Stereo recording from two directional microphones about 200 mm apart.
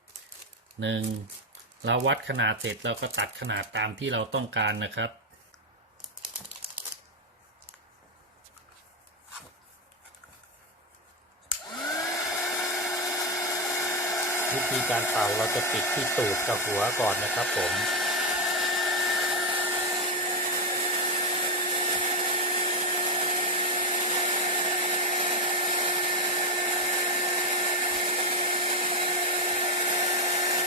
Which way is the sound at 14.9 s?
10° left (ahead or behind).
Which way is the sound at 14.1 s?
10° left (ahead or behind).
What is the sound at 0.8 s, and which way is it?
Speech, 65° right (ahead or behind).